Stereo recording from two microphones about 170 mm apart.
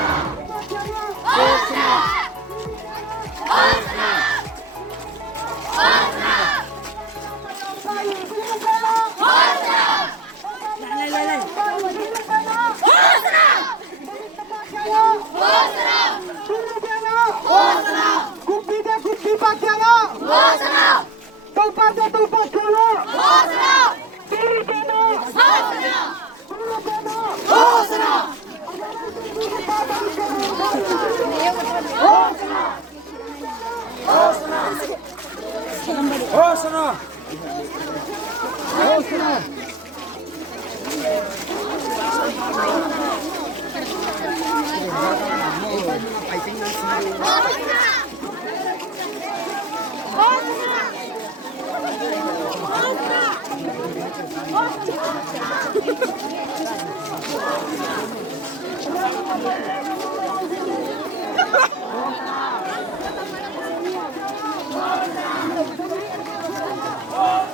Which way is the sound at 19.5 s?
Centre (ahead or behind).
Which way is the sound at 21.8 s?
90° right.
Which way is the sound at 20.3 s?
15° left (ahead or behind).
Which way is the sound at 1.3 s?
5° right (ahead or behind).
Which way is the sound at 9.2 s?
15° right (ahead or behind).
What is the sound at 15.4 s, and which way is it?
Battle cry, 35° right (ahead or behind).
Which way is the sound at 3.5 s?
5° right (ahead or behind).